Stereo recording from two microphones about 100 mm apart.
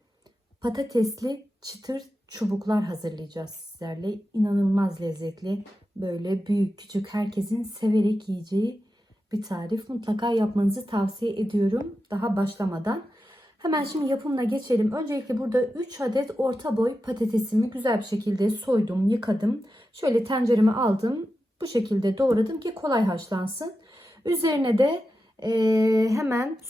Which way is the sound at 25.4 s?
45° right (ahead or behind).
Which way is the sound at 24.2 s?
35° right (ahead or behind).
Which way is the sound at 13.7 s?
35° right (ahead or behind).